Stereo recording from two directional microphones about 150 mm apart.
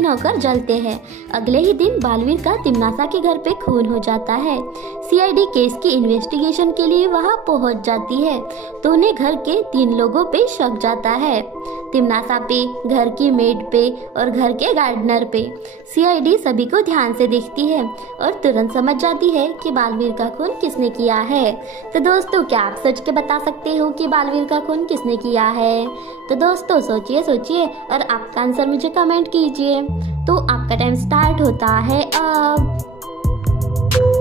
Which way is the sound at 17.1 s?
55° right (ahead or behind).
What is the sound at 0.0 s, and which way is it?
A woman's voice, 50° right (ahead or behind).